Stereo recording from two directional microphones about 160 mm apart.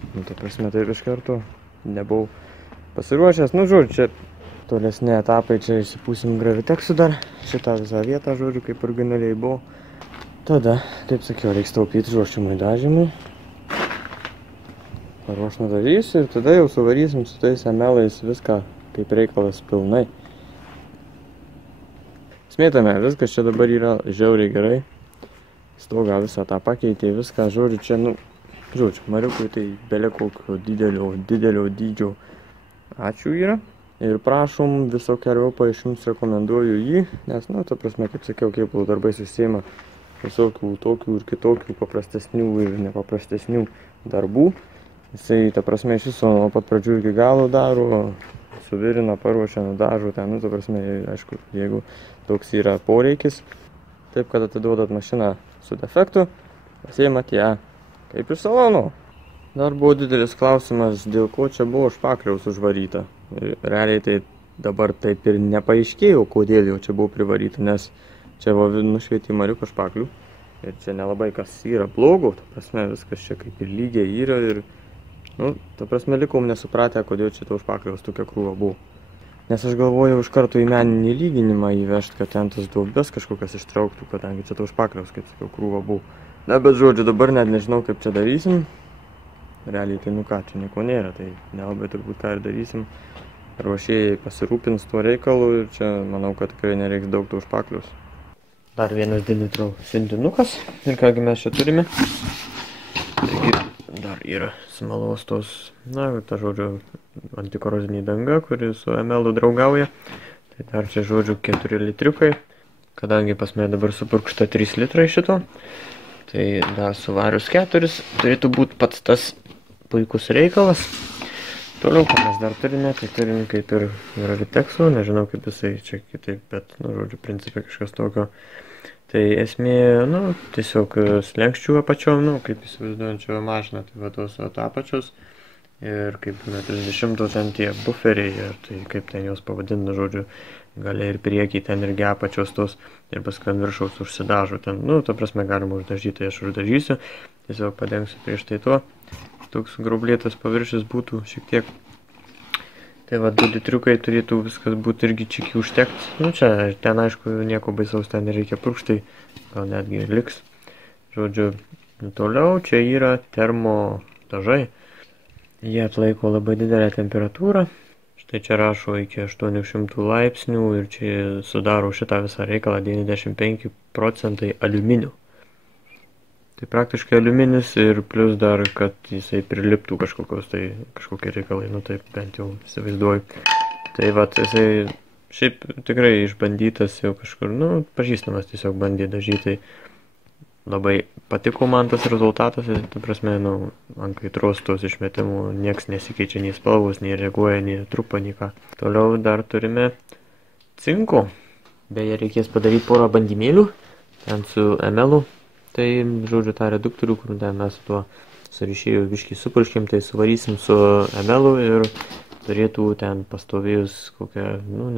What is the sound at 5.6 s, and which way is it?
Speech, 30° right (ahead or behind).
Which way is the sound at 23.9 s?
35° right (ahead or behind).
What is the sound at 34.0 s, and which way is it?
Speech, 30° right (ahead or behind).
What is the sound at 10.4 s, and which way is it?
Speech, 30° right (ahead or behind).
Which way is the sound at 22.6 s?
25° right (ahead or behind).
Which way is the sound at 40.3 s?
35° right (ahead or behind).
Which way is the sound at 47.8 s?
25° right (ahead or behind).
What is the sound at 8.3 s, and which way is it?
Speech, 15° right (ahead or behind).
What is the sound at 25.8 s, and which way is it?
Speech, 25° right (ahead or behind).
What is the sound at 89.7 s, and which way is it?
Speech, 20° right (ahead or behind).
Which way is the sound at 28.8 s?
25° right (ahead or behind).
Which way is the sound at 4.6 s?
30° right (ahead or behind).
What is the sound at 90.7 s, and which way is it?
Speech, 10° right (ahead or behind).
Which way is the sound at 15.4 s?
25° right (ahead or behind).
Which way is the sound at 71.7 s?
10° right (ahead or behind).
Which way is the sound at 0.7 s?
15° right (ahead or behind).